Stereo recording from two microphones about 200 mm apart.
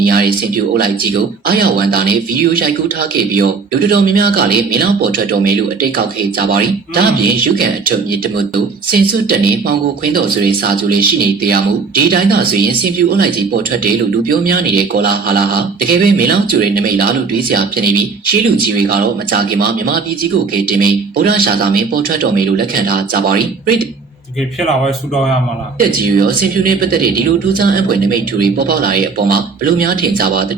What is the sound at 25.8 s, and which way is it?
Speech, 45° right (ahead or behind).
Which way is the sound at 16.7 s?
45° right (ahead or behind).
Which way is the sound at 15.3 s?
45° right (ahead or behind).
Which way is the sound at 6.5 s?
45° right (ahead or behind).